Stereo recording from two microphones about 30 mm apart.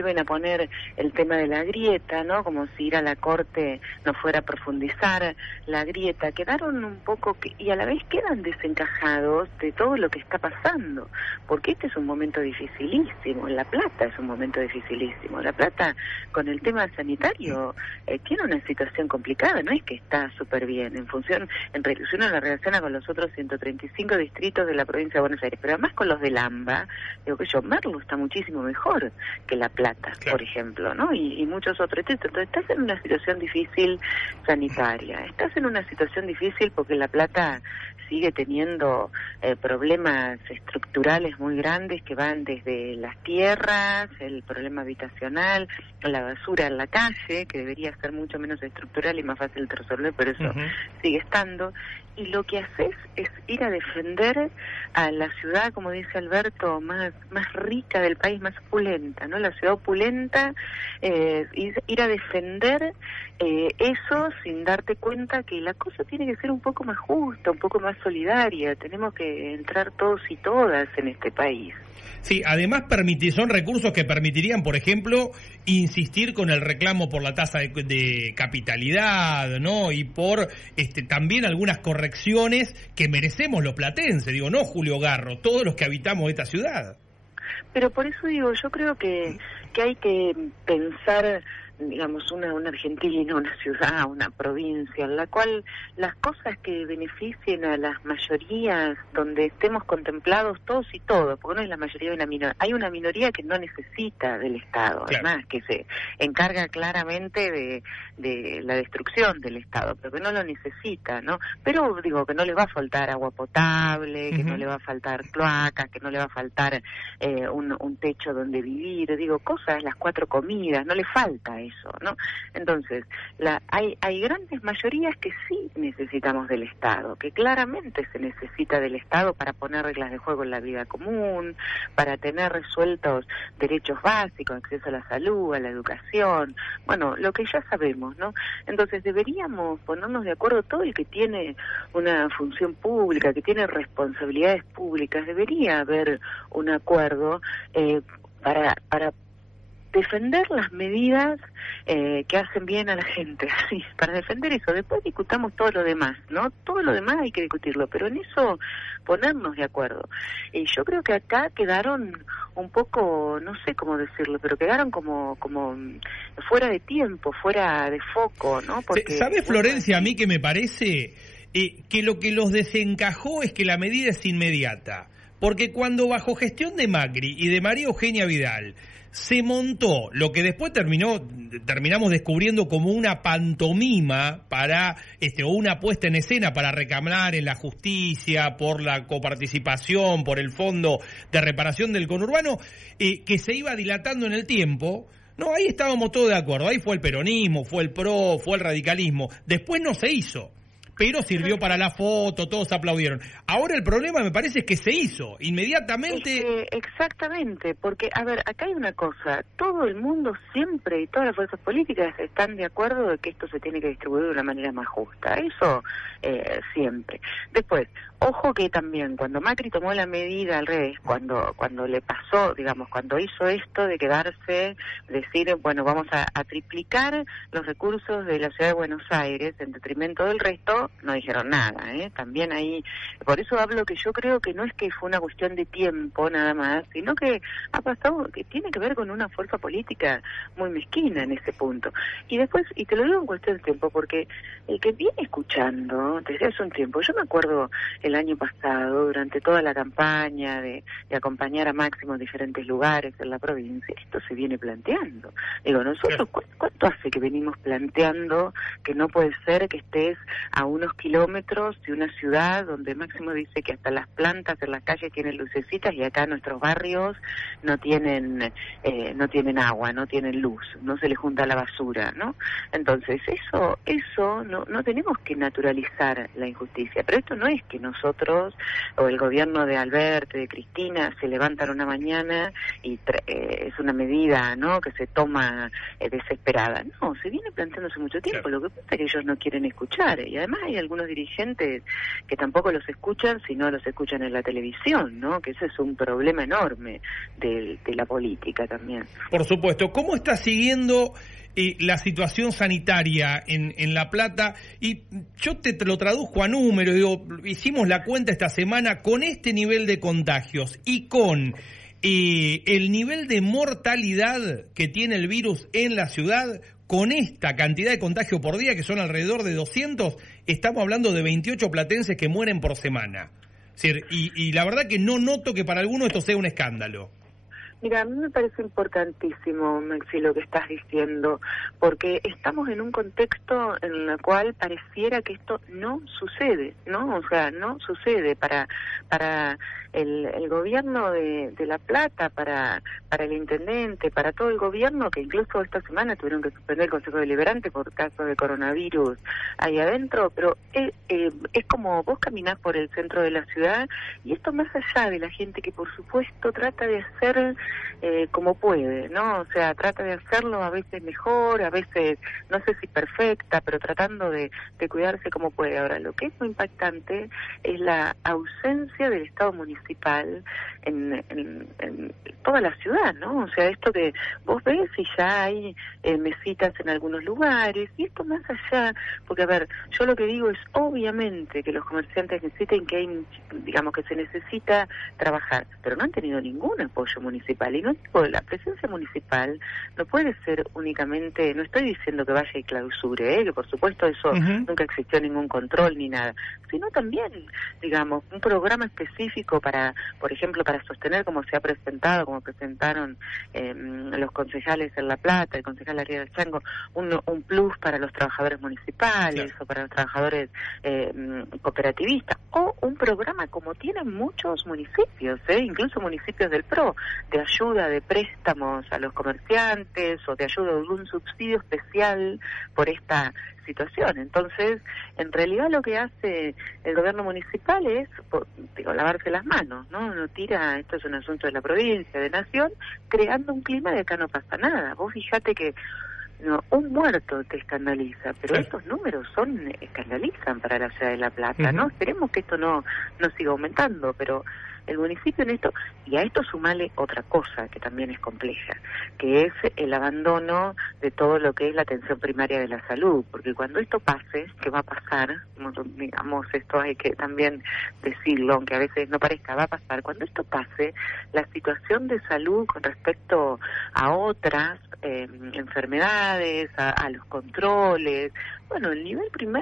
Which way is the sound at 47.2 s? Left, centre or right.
Centre.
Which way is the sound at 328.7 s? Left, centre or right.
Centre.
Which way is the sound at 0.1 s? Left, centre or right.
Centre.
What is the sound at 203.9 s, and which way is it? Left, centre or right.
A man's voice, centre.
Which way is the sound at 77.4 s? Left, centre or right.
Centre.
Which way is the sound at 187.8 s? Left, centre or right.
Centre.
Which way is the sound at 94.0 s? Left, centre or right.
Centre.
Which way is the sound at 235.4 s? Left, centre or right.
Centre.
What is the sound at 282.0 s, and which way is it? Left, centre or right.
Speech, centre.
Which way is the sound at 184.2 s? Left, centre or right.
Centre.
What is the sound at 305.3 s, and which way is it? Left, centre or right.
Speech, centre.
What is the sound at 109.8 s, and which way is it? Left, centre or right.
Speech, centre.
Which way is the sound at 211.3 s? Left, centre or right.
Centre.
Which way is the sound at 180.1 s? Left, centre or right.
Centre.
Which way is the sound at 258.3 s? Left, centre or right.
Centre.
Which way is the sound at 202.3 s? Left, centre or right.
Centre.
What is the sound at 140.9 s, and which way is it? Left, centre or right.
Speech, centre.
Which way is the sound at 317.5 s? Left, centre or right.
Centre.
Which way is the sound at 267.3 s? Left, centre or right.
Centre.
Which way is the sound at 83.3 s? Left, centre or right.
Centre.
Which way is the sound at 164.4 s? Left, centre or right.
Centre.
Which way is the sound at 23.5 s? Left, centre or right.
Centre.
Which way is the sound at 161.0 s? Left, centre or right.
Centre.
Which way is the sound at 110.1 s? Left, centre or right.
Centre.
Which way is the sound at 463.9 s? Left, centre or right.
Centre.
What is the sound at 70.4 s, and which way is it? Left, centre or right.
A man's voice, centre.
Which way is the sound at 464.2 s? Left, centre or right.
Centre.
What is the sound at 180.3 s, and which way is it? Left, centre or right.
A man's voice, centre.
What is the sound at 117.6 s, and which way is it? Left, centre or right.
Speech, centre.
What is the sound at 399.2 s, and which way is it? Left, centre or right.
A man's voice, centre.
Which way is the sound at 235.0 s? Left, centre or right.
Centre.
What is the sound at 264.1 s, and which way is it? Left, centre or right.
A man's voice, centre.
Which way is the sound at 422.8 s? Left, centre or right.
Centre.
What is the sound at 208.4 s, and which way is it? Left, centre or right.
Speech, centre.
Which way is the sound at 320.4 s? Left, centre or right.
Centre.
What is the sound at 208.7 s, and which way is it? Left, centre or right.
A man's voice, centre.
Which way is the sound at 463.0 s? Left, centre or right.
Centre.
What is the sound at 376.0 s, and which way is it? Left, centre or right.
Speech, centre.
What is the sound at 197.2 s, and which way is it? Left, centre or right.
A man's voice, centre.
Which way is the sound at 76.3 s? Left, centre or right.
Centre.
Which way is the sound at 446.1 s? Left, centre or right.
Centre.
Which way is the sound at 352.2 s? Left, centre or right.
Centre.